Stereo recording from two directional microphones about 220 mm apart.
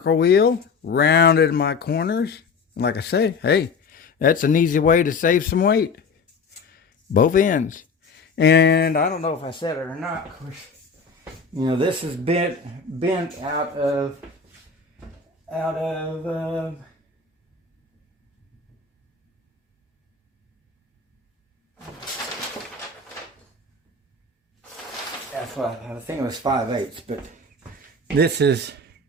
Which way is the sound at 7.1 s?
40° left (ahead or behind).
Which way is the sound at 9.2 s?
25° left (ahead or behind).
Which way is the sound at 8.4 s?
50° left (ahead or behind).